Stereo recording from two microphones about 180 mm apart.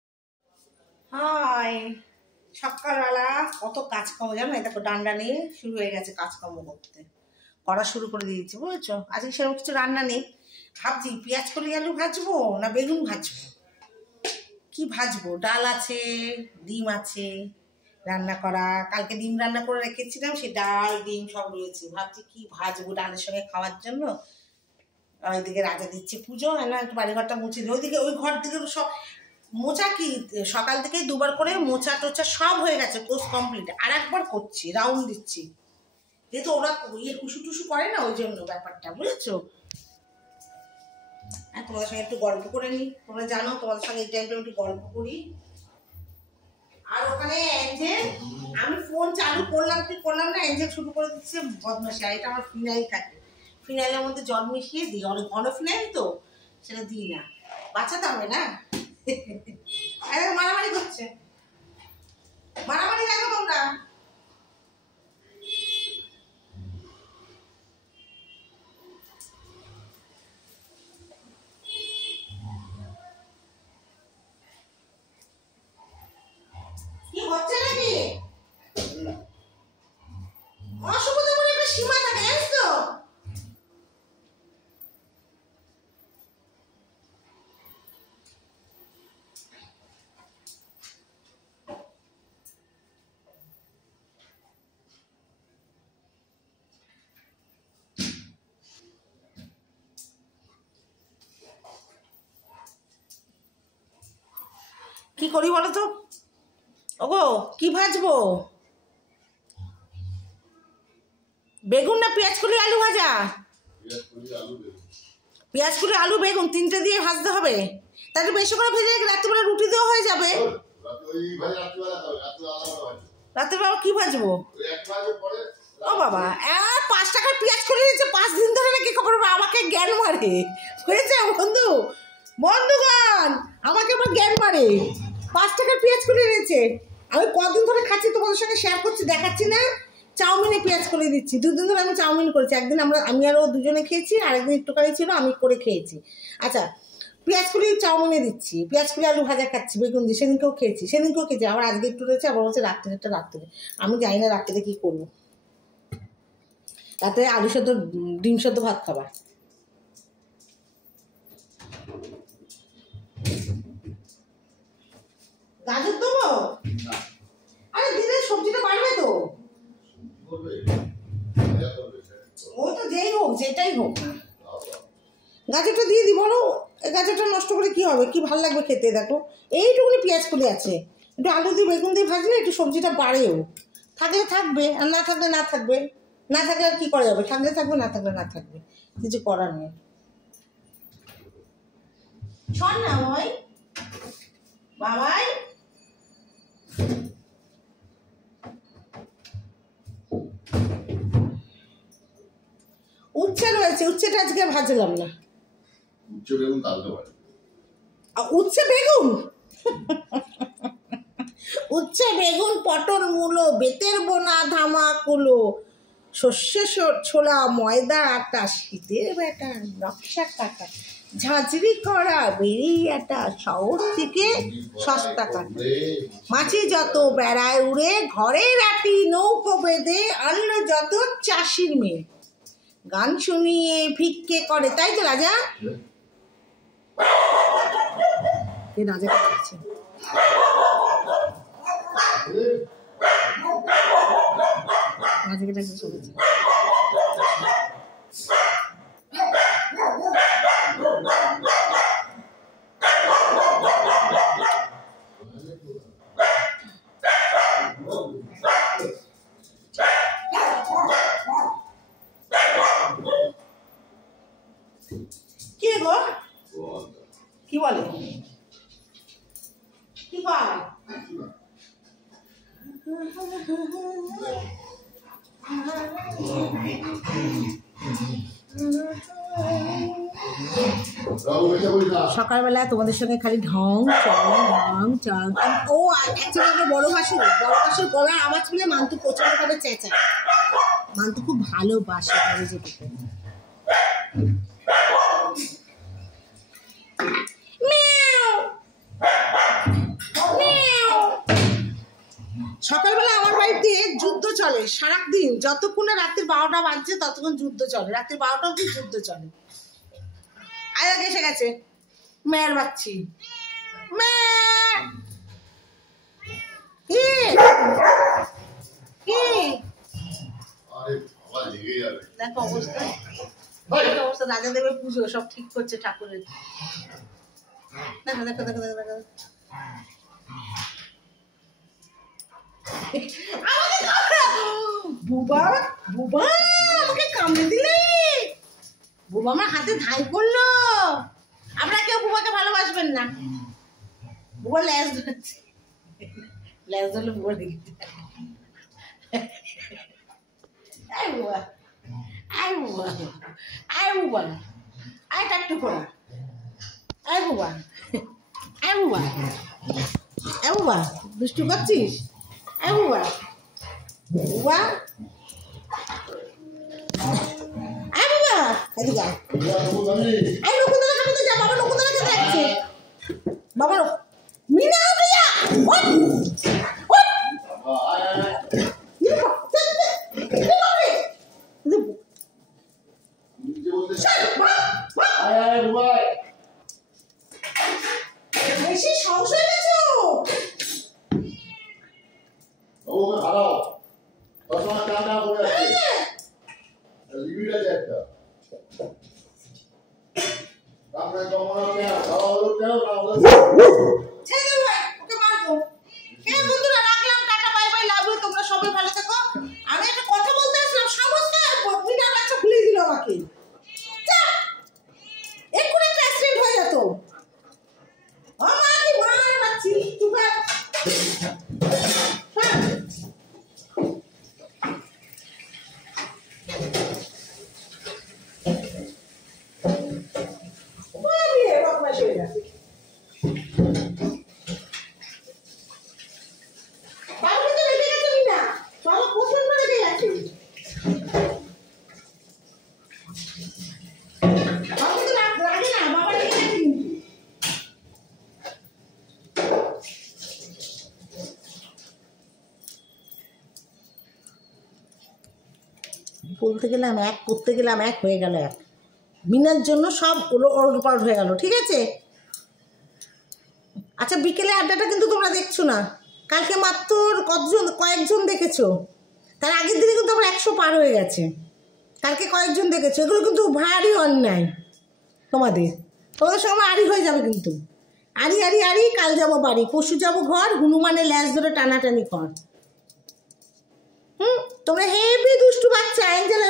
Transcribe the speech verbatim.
High, সকালবেলা কত কাজকর্ম জানো, এই দেখো ডান্ডা নিয়ে শুরু হয়ে গেছে কাজকর্ম করতে, করা শুরু করে দিয়েছি বুঝেছো। আজকে সেরকম কিছু রান্না নেই, ভাবছি পেঁয়াজ কলি আলু ভাজবো না বেগুন ভাজবো, কি ভাজবো। ডাল আছে, ডিম আছে রান্না করা, কালকে ডিম রান্না করে রেখেছিলাম, সেই ডাল ডিম সব রয়েছে। ভাবছি কি ভাজবো ডালের সঙ্গে খাওয়ার জন্য। ওইদিকে রাজা দিচ্ছে পুজো, না একটু বাড়িঘরটা মুছে দিই। ওইদিকে ওই ঘর দিকে সব মোচা, কি সকাল থেকে দুবার করে মোচা টোচা সব হয়ে গেছে, কোর্স কমপ্লিট। আর একবার করছি, রাউন্ড দিচ্ছি, যেহেতু ওরা ইয়ে টুসু টুসু করে না, ওই জন্য ব্যাপারটা বুঝেছো। হ্যাঁ, তোমাদের সঙ্গে একটু গল্প করে নিই, তোমরা জানো তোমাদের সঙ্গে এই টাইমটা একটু গল্প করি। আর ওখানে যে আমি ফোন চালু করলাম কি করলাম না, এনজেল শুরু করে দিচ্ছে বদমাশি। আর এটা আমার ফিনাইল থাকে, ফিনাইলের মধ্যে জল মিশিয়ে দিই, অনেক ঘন ফিনাইল তো সেটা দিই না, বাঁচাতে হবে না। মারামারি করছে, মারামারি দেখো তোমরা। কি হচ্ছে নাকি? অশুভতা বলে একটা সীমা থাকে, জানিস তো। কি করি বলো তো? ওগো কি ভাজবো, বেগুন না পেঁয়াজ কলি আলু ভাজা? পেঁয়াজ কলি আলু বেগুন তিনটে দিয়ে ভাজতে হবে, তাহলে বেশি করে ভেজে রাত্রিবেলা রুটি দেওয়া হয়ে যাবে। রাত্রিবেলা কি ভাজবো? ও বাবা, পাঁচ টাকার পেঁয়াজ কলি দিচ্ছে, পাঁচ দিন ধরে নাকি খবর আমাকে জ্ঞান মারে, হয়েছে বন্ধু বন্ধুগণ, আমাকে আবার জ্ঞান মারে। পাঁচ টাকার পেঁয়াজ কলি দিয়েছে, আমি কদিন ধরে খাচ্ছি, তোমাদের সঙ্গে শেয়ার করছি, দেখাচ্ছি না। চাউমিনে পেঁয়াজ কলি দিচ্ছি, দুদিন ধরে আমি চাউমিন করেছি। একদিন আমরা আমি আরও দুজনে খেয়েছি, আরেকদিন একটুখানি ছিল আমি করে খেয়েছি। আচ্ছা, পেঁয়াজ কলি চাউমিনে দিচ্ছি, পেঁয়াজ কলি আলু ভাজা খাচ্ছি বেগুন দিয়ে, সেদিনকেও খেয়েছি সেদিনকেও খেয়েছি, আবার আজকে একটু রয়েছে, আবার হচ্ছে রাত্রেটা রাত্রে। আমি জানি না রাত্রে কী করবো, রাত্রে আলু সেদ্ধ ডিম সেদ্ধ ভাত খাবার। গাজর দেবো? আরে দিলে সবজিটা বাড়বে তো, ও তো যেই হোক যেটাই হোক না, গাজরটা দিয়ে দিই বলো। গাজরটা নষ্ট করে কি হবে, কি ভালো লাগবে খেতে। দেখো এইটুকুনি পেঁয়াজ কলি আছে, একটু আলু দিয়ে বেগুন দিয়ে ভাজলে একটু সবজিটা বাড়েও, থাকলে থাকবে আর না থাকলে না থাকবে, না থাকলে আর কি করা যাবে, থাকলে থাকবে না থাকলে না থাকবে, কিছু করার নেই। ছড় না ভাই বাবাই, উচ্ছে রয়েছে, উচ্ছেটা আজকে ভাজলাম না। উচ্ছে বেগুন তালতে পারে, উচ্ছে বেগুন উচ্ছে বেগুন পটল মূলো বেতের বোনা ধামাকুলো শস্য ছোলা ময়দা আটা শীতের ব্যাটা নকশা কাটা ঝাঁঝরি করা বেরিয়ে আটা শহর থেকে সস্তা কাটা মাছি যত বেড়ায় উড়ে ঘরে রাখি নৌকো বেঁধে আনলো যত চাষির মেয়ে গান শুনিয়ে ভিক্ষে করে, তাই তো রাজা? রাজা করছে রাজাকে ডাকতে চলেছে। কে গো কি বলে কি বলে সকালবেলা তোমাদের সঙ্গে খালি ঢং চং ঢং চং। ও অ্যাকচুয়ালি বড় ভাসুর বড় ভাসুর গলার আওয়াজ পেলে মান্তু প্রচন্ড ভাবে চেঁচায়। মান্তু খুব ভালোবাসে বাড়ি যেতে। সকালবেলা আমার বাড়িতে যুদ্ধ চলে সারাদিন, যতক্ষণ না রাত্রি বারোটা বাজছে ততক্ষণ যুদ্ধ চলে, রাত্রি বারোটা অবধি যুদ্ধ চলে। আয়া এসে গেছে মেয়ের বাচ্চি দেখো অবস্থা অবস্থা রাজা দেবের পুজো সব ঠিক করছে ঠাকুরের। দেখো দেখো দেখো দেখো দেখো বুবা বুবা আমাকে কামড়ে দিলে, বুবা আমার হাতে ধাই পড়লো। আপনারা কেউ বুবাকে ভালোবাসবেন না, বুবা ল্যাজ ধরেছে, ল্যাজ ধরলে বুবা দেখি আই বুবা আই বুবা আই বুবা আই টাকটু করা আই বুবা আই বুবা আই বুবা দুষ্টু করছিস আই বুবা বুবা আই বুবা এদিকে আই নকুনদাদা খেতে যা, বাবা নকুনদাদা খেতে যাচ্ছে। বাবা মিনা মিনা ওই ওই বেশি সংশয় গেছো ওকে ভাড়াও তোমার কাম না করে আছে লিমিট আছে একটা আমরা তোমার কে খাওয়া দাও না ছেড়ে ভাই ওকে মারবো। কে বন্ধুরা রাখলাম, tata bye bye, love you, তোমরা সবাই ভালো থেকো। আমি একটা কথা বলতে আসলাম, সমস্ত মিনার বাচ্চা খুলে দিল আমাকে, এক্ষুনি একটা অ্যাক্সিডেন্ট হয়ে যেত। আমার মার বাচ্চি তুই বলতে গেলাম এক, করতে গেলাম এক, হয়ে গেল এক। মিনার জন্য সব ওলটপালট হয়ে গেল, ঠিক আছে। আচ্ছা বিকেলে আড্ডাটা কিন্তু তোমরা দেখছো না, কালকে মাত্র কতজন কয়েকজন দেখেছো, তার আগের দিনে কিন্তু আমার একশো পার হয়ে গেছে। কালকে কয়েকজন দেখেছো, এগুলো কিন্তু ভারী অন্যায় তোমাদের, তোমাদের সঙ্গে আড়ি হয়ে যাবে কিন্তু। আড়ি আড়ি আড়ি কাল যাবো বাড়ি, পরশু যাবো ঘর, হনুমানের ল্যাজ ধরে টানাটানি কর। হুম তোমরা হেভি দুষ্টু বাচ্চা, অ্যাঞ্জেল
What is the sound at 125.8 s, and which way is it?
A woman's voice, 10° right (ahead or behind).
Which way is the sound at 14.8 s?
5° right (ahead or behind).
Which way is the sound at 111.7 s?
10° right (ahead or behind).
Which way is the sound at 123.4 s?
10° right (ahead or behind).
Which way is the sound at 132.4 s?
45° right (ahead or behind).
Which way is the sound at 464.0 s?
15° right (ahead or behind).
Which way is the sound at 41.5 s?
5° left (ahead or behind).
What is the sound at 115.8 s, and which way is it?
A woman's voice, 10° right (ahead or behind).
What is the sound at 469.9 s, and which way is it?
A woman's voice, 15° right (ahead or behind).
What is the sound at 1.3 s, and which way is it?
A woman's voice, 10° right (ahead or behind).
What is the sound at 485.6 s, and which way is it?
Speech, 5° right (ahead or behind).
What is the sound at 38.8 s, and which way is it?
Speech, 10° right (ahead or behind).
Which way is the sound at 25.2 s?
5° right (ahead or behind).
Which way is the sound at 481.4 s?
15° right (ahead or behind).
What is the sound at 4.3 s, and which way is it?
Speech, 5° right (ahead or behind).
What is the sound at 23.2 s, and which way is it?
Speech, 5° right (ahead or behind).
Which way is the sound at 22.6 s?
5° right (ahead or behind).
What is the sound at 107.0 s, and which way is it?
Speech, 5° right (ahead or behind).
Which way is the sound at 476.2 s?
20° right (ahead or behind).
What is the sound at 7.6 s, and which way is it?
A woman's voice, 15° right (ahead or behind).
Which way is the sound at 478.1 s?
40° left (ahead or behind).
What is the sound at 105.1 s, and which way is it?
A woman's voice, 10° right (ahead or behind).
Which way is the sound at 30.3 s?
10° right (ahead or behind).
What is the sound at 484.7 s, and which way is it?
A woman's voice, 15° right (ahead or behind).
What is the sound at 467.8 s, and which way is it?
A woman's voice, 15° right (ahead or behind).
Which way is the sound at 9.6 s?
10° right (ahead or behind).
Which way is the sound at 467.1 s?
60° left (ahead or behind).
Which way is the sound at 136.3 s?
5° right (ahead or behind).